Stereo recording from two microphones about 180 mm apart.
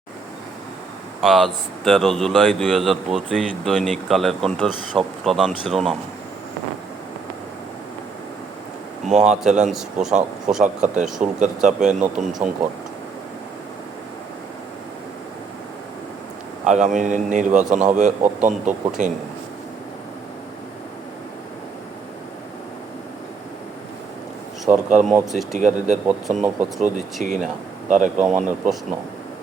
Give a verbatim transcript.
আজ তেরো জুলাই দুই হাজার পঁচিশ দৈনিক কালের কণ্ঠের সব প্রধান শিরোনাম। মহা চ্যালেঞ্জ পোশাক পোশাক খাতে, শুল্কের চাপে নতুন সংকট। আগামী নির্বাচন হবে অত্যন্ত কঠিন। সরকার মব সৃষ্টিকারীদের প্রচ্ছন্ন প্রশ্রয় দিচ্ছে কিনা, তারেক রহমানের প্রশ্ন।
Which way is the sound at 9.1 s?
Centre (ahead or behind).